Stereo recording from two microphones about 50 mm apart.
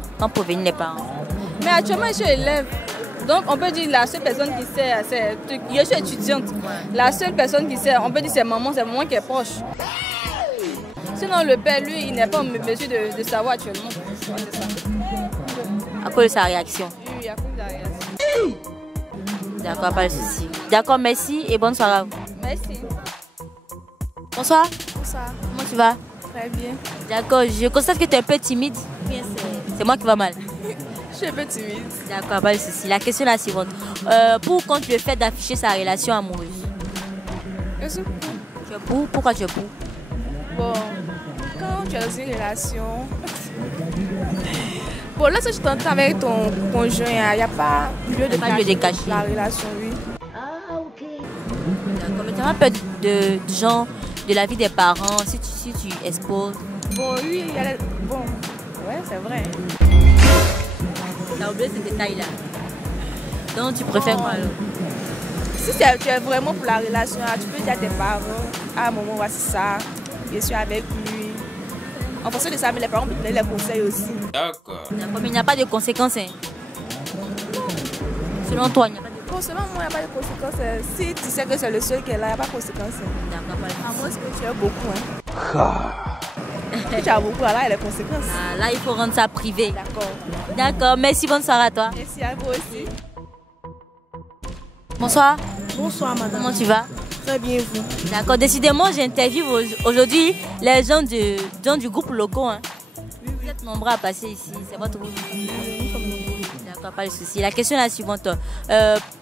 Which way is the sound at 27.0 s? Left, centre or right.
Centre.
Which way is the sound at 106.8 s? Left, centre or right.
Centre.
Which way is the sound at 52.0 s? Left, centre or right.
Centre.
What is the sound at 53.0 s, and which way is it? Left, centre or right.
Speech, centre.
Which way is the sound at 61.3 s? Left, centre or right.
Centre.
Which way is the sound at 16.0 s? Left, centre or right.
Centre.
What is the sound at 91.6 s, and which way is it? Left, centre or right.
Speech, centre.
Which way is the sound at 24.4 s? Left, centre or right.
Centre.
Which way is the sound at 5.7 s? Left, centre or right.
Centre.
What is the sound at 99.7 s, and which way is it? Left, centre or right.
Speech, centre.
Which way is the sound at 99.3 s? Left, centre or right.
Right.